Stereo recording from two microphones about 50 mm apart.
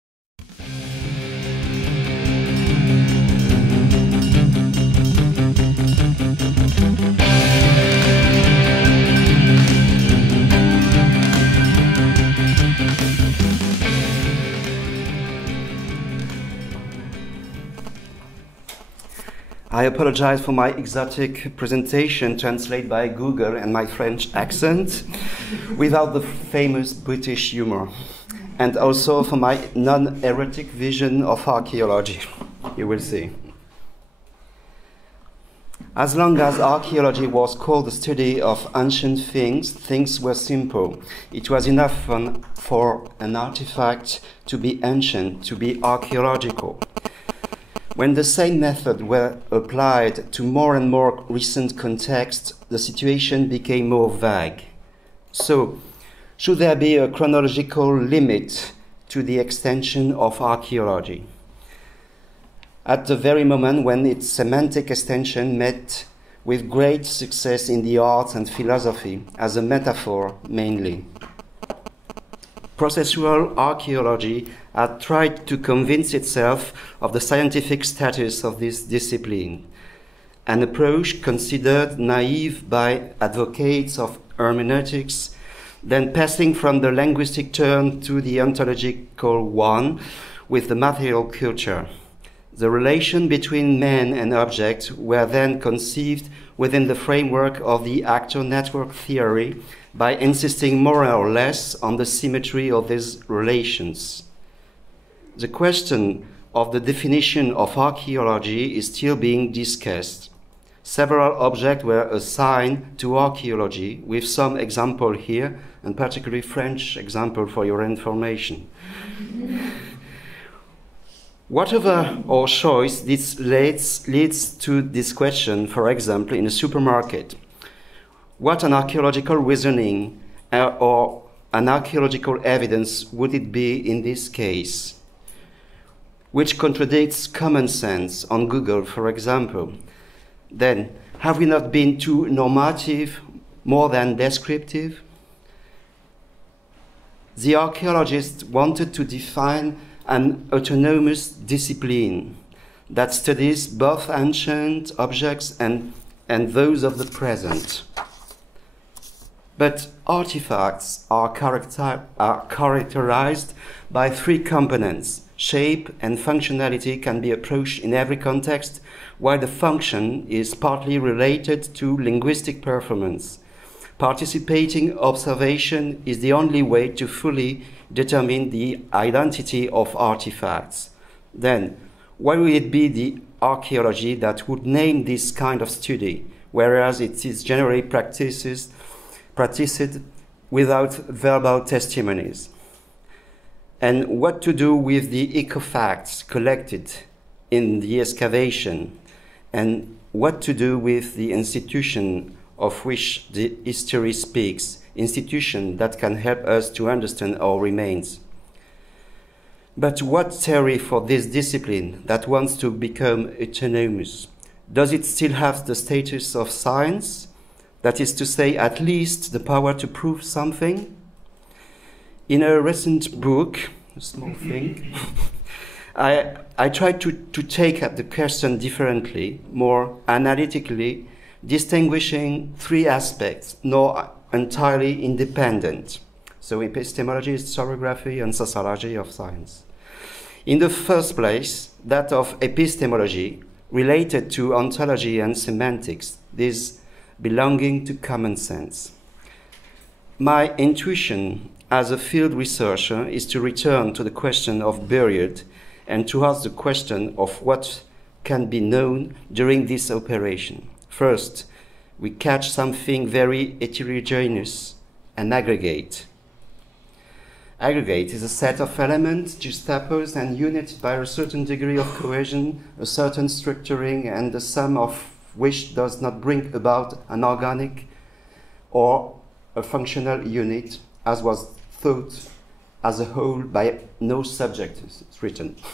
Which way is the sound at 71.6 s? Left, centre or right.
Centre.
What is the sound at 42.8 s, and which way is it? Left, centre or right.
Speech, centre.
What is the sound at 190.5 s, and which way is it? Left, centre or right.
A man's voice, centre.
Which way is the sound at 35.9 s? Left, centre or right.
Centre.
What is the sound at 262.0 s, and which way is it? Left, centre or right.
A man's voice, centre.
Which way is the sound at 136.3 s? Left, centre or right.
Centre.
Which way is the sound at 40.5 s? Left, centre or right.
Centre.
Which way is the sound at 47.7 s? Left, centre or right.
Centre.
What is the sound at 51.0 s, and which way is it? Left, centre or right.
Speech, centre.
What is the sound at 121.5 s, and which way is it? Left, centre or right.
A man's voice, centre.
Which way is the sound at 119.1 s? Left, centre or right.
Centre.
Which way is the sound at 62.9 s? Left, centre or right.
Centre.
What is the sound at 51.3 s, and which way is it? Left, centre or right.
Speech, centre.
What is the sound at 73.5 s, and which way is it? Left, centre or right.
Speech, centre.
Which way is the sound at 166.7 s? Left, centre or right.
Centre.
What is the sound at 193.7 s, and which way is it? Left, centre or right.
A man's voice, centre.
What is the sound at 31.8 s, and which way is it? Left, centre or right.
Speech, centre.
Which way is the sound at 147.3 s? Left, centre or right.
Centre.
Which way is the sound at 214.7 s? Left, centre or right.
Centre.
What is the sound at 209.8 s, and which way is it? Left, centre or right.
A man's voice, centre.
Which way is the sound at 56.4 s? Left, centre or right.
Centre.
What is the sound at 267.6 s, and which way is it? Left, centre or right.
Speech, centre.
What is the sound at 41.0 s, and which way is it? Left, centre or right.
Speech, centre.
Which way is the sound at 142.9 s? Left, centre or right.
Centre.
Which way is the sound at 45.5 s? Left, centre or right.
Centre.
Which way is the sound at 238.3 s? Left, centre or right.
Centre.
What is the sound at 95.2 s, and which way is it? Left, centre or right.
Speech, centre.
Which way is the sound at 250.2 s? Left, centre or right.
Centre.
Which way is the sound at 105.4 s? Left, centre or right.
Centre.